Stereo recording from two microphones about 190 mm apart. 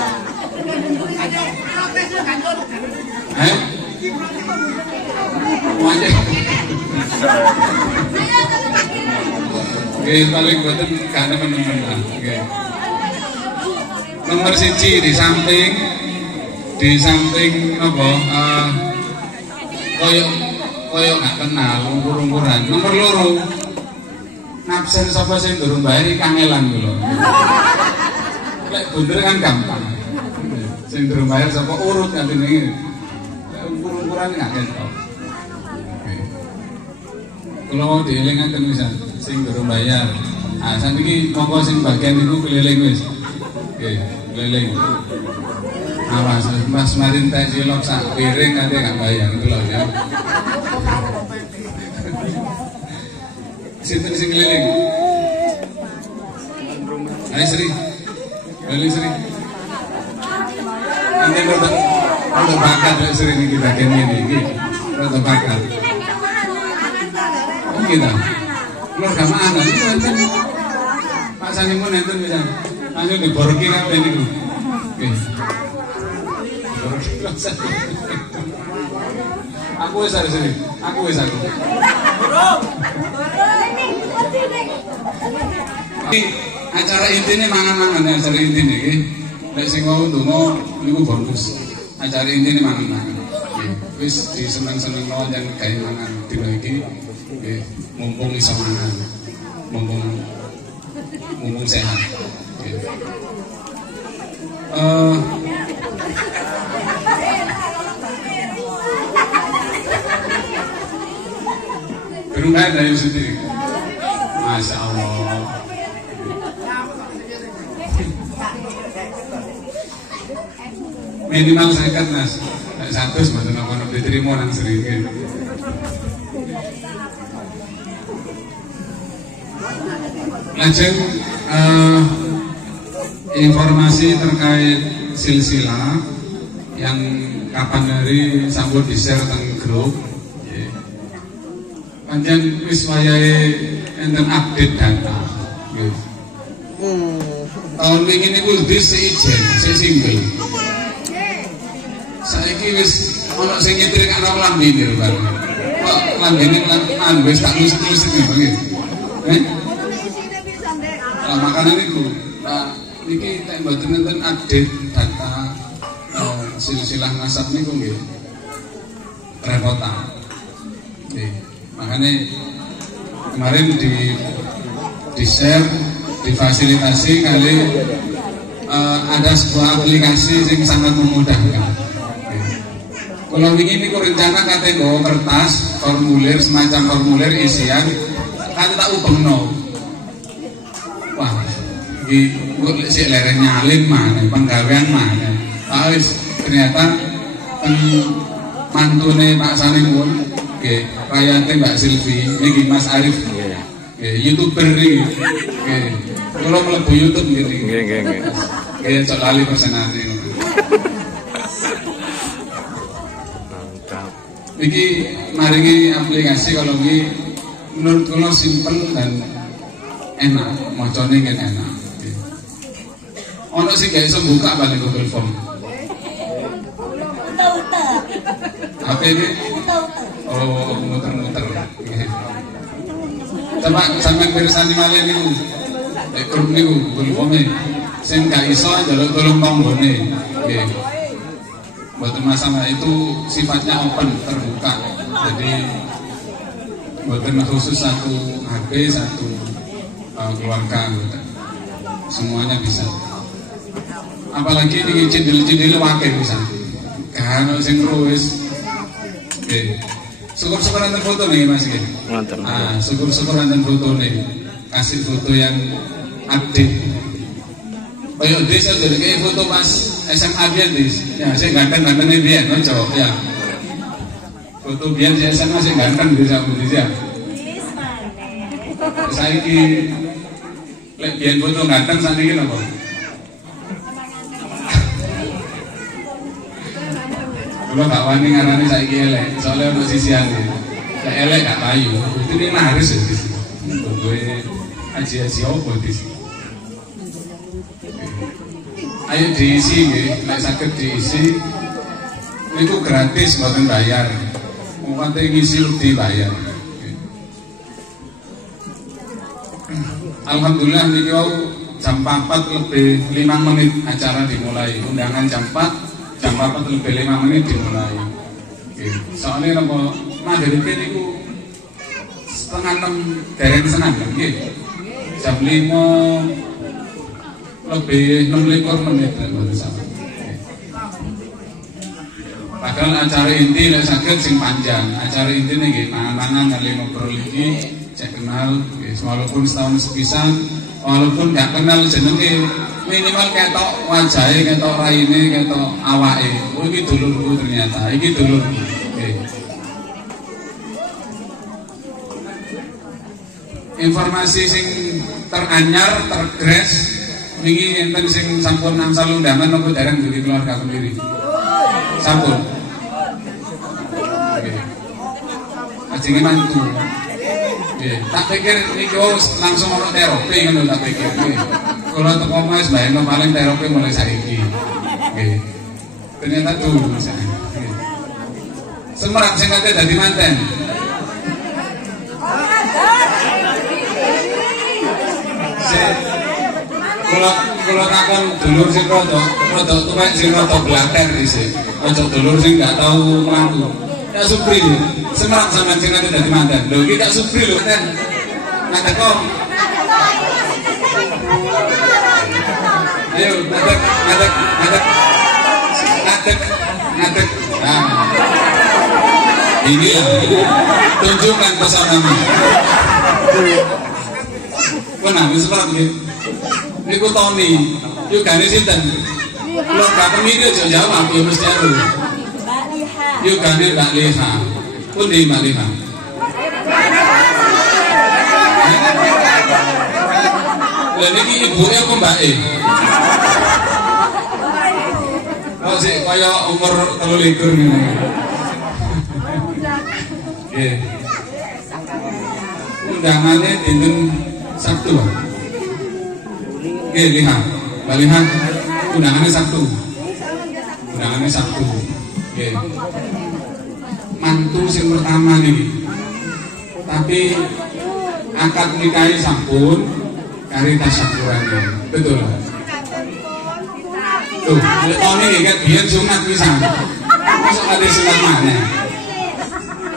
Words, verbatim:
Eh? Oke, paling buatan karena teman-teman lah. Oke. Nomor siji di samping, di samping apa? Uh, koyo koyo nggak kenal, ungkur-ungkuran. Nomor loro, nafsen sapa sing durung bayari kangelan lho. Lek bener kan gampang. Sing durung bayar sapa urut nganti ning. Ungkur-ungkuran nggak ketok. Kalau dielingaken wisan sing durung bayar. Ah saniki monggo sing bagian niku keliling wis. Oke, keliling. Awas Mas Marin teh cilok sak piring ate gak bayar itu loh ya. Sinten sing keliling? Ayo Sri. Keliling Sri. Ini rada rada bakat ya Sri niki bagian ini iki. Rada bakat. Oh kita. Lur gamaan lho pancen. Pak Sanimun enten pisan. Ayo diboroki kabeh niku. Oke. Aku wis arep sini. Aku wis aku. Acara intine mangan-mangan ya acara intine iki. Nek sing mau ndonga niku bonus. Acara intine mangan-mangan. Wis diseneng-senengno jan gawe mangan dina iki. Nggih, mumpung iso mangan. Mumpung mumpung sehat. Nggih. Eh Berumah dari sendiri. Masya Allah. Minimal saya kan mas satu sebetulnya kalau diterima nang sering. Lajeng uh, informasi terkait silsilah yang kapan hari sambut di share teng grup. Panjang wis wayahe enten update data. Nggih. Hmm. Tahun wingi niku lebih seijen, sik single. Saiki wis ana sing nyetir karo lambene lho, Pak. Kok lambene lan wis tak lus-lus iki, nggih. Eh? Lah makane niku, nah niki tak mboten enten update data uh, silsilah nasab niku nggih. Repotan. Nggih. Makanya kemarin di di share, difasilitasi kali uh, ada sebuah aplikasi yang sangat memudahkan. Kalau ingin ini rencana katanya bawa kertas, formulir semacam formulir isian, kan tak ubeng no. Wah, di si lereng nyalin mana, penggawean mana. Alis ternyata mantune Pak Sanimun. Oke, rayate Mbak Silvi, niki Mas Arif, oke, YouTuber nih, oke, kalau melebu YouTube gini, oke, oke, oke, oke, cok lali persenane, niki maringi aplikasi kalau ini menurut kalau simpel dan enak, mocone kan enak, ono sih gak bisa buka balik Google Form, apa ini? Oh, muter-muter. Coba sampean pirsani malih niku. Nek grup niku, grup kome. Sing gak iso njaluk tolong tanggane. Nggih. Buat masalah itu sifatnya open, terbuka. Jadi bukan khusus satu H P, satu uh, keluarga, gitu. Semuanya bisa. Apalagi ini cindil-cindil wakil bisa. Kalau sing ruwis, oke. Syukur-syukur nanti foto nih Mas. Mantap. Ah, syukur-syukur nanti foto nih. Kasih foto yang update. Kayak desa jadi kayak foto pas S M A biar dis. Ya, saya ganteng-ganteng nih biar, no cowok ya. Foto biar saya S M A saya ganteng di sama dia. Saya ki, lek biar foto ganteng saat ini apa? Kalau gak wani ngarani saya ki elek, soalnya untuk sisian nih. Lek elek gak payu, itu ini harus ya dis. Foto ini aji-aji apa dis? Ayo diisi, nek sakit diisi, itu gratis, bukan bayar. Mau kata ngisi dibayar. Alhamdulillah niki wau jam empat lebih lima menit acara dimulai. Undangan jam empat, jam empat lebih lima menit dimulai. Soalnya nopo maghrib niku setengah enam dereng senang nggih. Jam lima lebih enam likur menit baru sampai. Padahal acara inti lek saged sing panjang. Acara inti nggih mangan-mangan kali ngobrol iki, cek kenal, walaupun setahun sepisan, walaupun gak kenal jenenge, minimal ketok wajahe, ketok raine, ketok awake. Oh iki dulurku ternyata, iki dulurku. Oke. Informasi sing teranyar, tergres wingi enten sing sampun nangsal undangan nopo dereng dugi keluarga sendiri. Sampun. Oke. Ajenge mantu. Nggih, tak pikir iki langsung ono terapi ngono tak pikir. Nggih. Kula teko mas bayangno paling terapi mulai saiki. Nggih. Ternyata dulu saya. Nggih. Semerang sing kate dadi manten. Kalau kalau takon dulur sing rada rada tuwek sing rada blater dhisik. Aja dulur sing gak tau mlaku. Tak supri. Semerang sampean sing ate dadi manten. Lho iki tak supri lho, Ten. Ngatek kok. Ayo, ngatek, ngatek, ngatek. Ngatek, ngatek. Nah. Ini tunjukkan pesonamu. Kenapa seperti ini? Ini ku Tony, yuk gani sinten. Kalau gak pemilih aja jawab, ya mesti aku. Yuk gani Mbak Liha. Pun di Mbak Liha. Dan ini ibunya aku Mbak E. Oh sih, kayak umur terlalu likur nih. Oke. Undangannya dinten Sabtu. Oke, lihat, lihat undangannya Sabtu. Undangannya Sabtu. Oke. Mantu sing pertama nih. Tapi akad nikahi sampun karitas sakurane. Betul. Tuh, tahun ini kan biar sunat pisan. Masuk ada sunat mana?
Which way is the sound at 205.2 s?
Centre (ahead or behind).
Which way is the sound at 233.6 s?
55° right (ahead or behind).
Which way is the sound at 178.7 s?
55° right (ahead or behind).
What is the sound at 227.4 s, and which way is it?
Chatter, 30° right (ahead or behind).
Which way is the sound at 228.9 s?
55° right (ahead or behind).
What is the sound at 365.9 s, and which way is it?
A man's voice, 55° right (ahead or behind).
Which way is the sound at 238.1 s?
55° right (ahead or behind).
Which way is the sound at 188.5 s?
55° right (ahead or behind).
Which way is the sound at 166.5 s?
55° right (ahead or behind).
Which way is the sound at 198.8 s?
55° right (ahead or behind).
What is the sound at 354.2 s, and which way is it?
A man's voice, 60° right (ahead or behind).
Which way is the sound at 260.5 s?
55° right (ahead or behind).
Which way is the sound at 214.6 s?
55° right (ahead or behind).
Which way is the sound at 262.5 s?
55° right (ahead or behind).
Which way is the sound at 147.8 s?
50° right (ahead or behind).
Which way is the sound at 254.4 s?
55° right (ahead or behind).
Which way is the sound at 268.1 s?
55° right (ahead or behind).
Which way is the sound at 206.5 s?
55° right (ahead or behind).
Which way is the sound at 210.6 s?
Centre (ahead or behind).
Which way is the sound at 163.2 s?
50° right (ahead or behind).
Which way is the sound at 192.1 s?
55° right (ahead or behind).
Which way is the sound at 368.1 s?
60° right (ahead or behind).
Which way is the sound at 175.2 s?
55° right (ahead or behind).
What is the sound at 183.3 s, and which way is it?
A man's voice, 55° right (ahead or behind).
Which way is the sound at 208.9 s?
55° right (ahead or behind).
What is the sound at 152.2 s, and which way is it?
A man's voice, 50° right (ahead or behind).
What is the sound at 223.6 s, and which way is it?
A man's voice, 55° right (ahead or behind).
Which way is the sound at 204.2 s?
55° right (ahead or behind).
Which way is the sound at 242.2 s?
55° right (ahead or behind).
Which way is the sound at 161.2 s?
50° right (ahead or behind).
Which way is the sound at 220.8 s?
55° right (ahead or behind).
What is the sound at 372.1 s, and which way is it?
A man's voice, 60° right (ahead or behind).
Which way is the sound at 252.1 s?
55° right (ahead or behind).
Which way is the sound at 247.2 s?
55° right (ahead or behind).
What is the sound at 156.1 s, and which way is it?
A man's voice, 50° right (ahead or behind).